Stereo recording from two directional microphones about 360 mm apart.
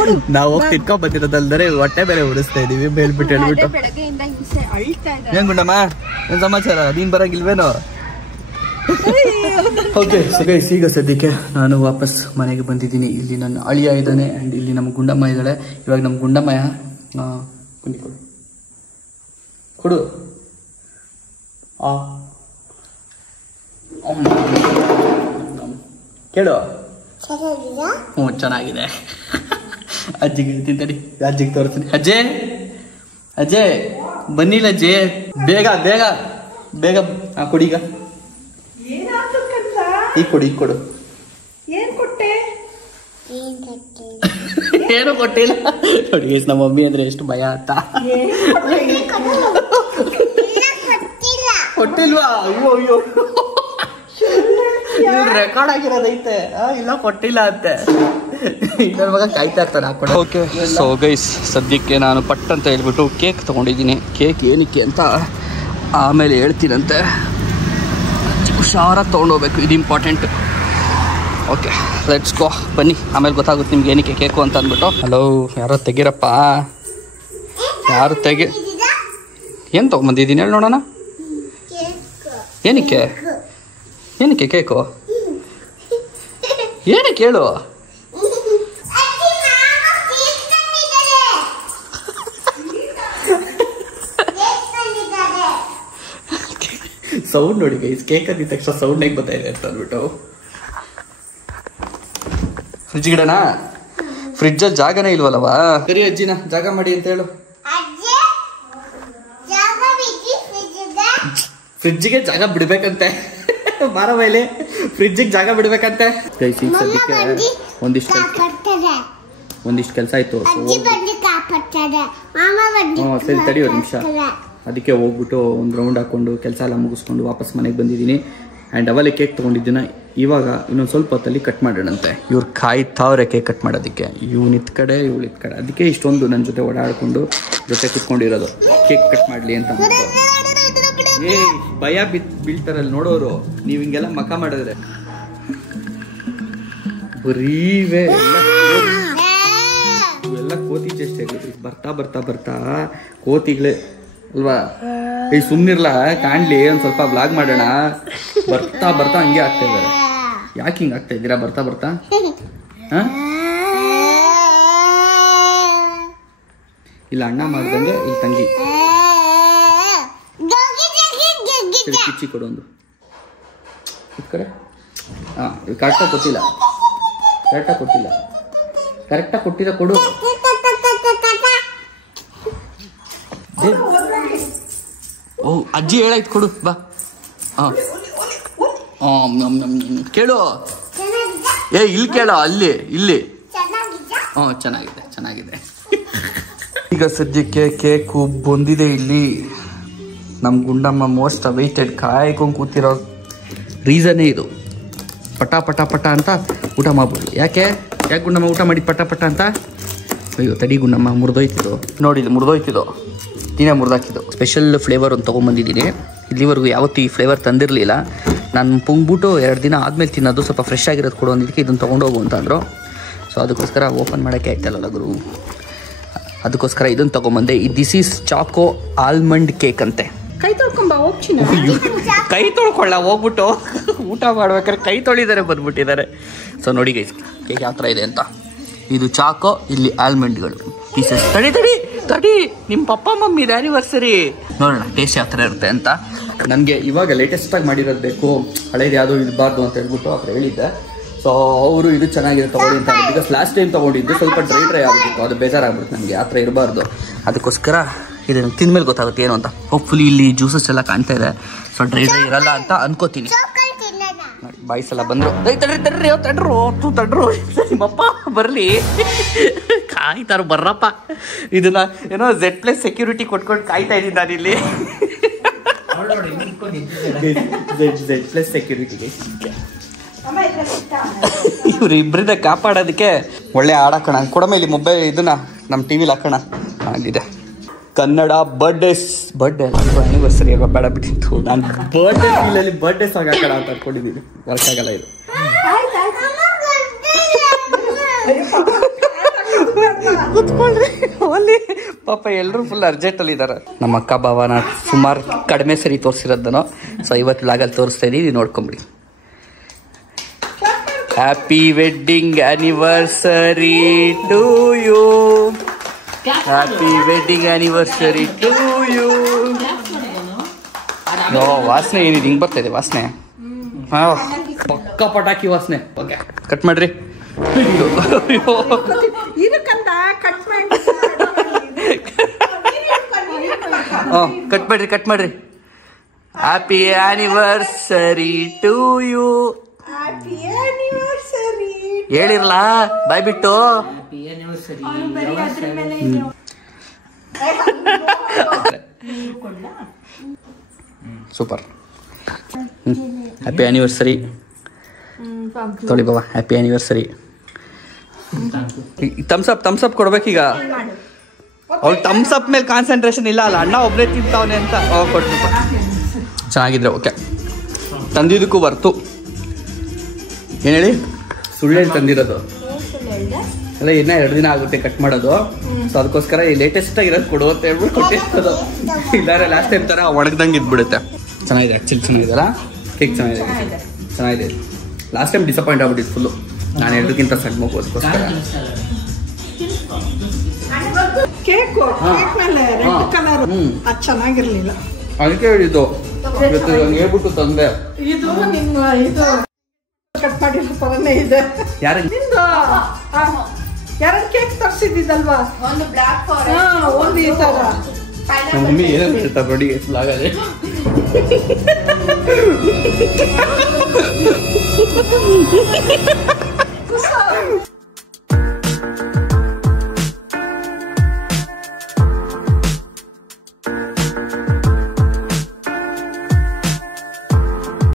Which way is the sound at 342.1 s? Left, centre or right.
Centre.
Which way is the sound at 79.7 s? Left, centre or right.
Centre.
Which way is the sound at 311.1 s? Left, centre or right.
Centre.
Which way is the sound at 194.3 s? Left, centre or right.
Right.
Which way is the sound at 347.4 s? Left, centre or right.
Centre.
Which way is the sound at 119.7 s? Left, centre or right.
Centre.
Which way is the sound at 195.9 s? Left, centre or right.
Centre.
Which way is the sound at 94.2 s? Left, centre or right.
Centre.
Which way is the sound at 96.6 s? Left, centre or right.
Right.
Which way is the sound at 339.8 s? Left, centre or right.
Left.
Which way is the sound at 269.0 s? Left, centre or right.
Centre.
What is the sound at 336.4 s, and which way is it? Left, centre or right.
Speech, centre.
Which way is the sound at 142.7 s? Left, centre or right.
Centre.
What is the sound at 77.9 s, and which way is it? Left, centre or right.
Speech, centre.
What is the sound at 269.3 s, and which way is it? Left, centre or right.
Speech, centre.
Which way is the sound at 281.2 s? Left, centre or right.
Centre.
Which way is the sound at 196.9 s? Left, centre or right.
Centre.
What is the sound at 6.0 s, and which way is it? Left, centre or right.
Speech, right.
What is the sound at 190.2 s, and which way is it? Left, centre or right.
Speech, centre.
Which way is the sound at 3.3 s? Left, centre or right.
Centre.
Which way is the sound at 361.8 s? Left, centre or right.
Centre.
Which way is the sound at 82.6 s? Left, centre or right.
Centre.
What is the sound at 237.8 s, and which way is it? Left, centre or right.
A child's voice, centre.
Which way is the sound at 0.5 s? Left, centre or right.
Centre.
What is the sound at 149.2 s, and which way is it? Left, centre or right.
Baby cry, centre.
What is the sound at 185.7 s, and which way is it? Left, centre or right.
Speech, centre.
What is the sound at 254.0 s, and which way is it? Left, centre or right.
A child's voice, centre.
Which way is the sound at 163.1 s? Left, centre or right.
Centre.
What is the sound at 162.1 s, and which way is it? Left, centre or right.
Speech, centre.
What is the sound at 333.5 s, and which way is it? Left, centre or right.
Speech, centre.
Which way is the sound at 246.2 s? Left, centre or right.
Left.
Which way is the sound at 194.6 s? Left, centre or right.
Centre.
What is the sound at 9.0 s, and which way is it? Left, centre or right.
Speech, right.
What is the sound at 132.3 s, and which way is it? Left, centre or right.
Speech, centre.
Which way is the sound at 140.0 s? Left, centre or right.
Left.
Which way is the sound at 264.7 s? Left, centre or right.
Centre.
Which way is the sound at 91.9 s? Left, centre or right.
Centre.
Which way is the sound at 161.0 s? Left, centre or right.
Centre.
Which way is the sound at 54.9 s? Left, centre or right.
Centre.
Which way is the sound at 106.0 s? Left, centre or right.
Centre.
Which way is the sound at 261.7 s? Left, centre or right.
Centre.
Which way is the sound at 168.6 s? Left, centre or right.
Centre.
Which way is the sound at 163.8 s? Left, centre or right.
Centre.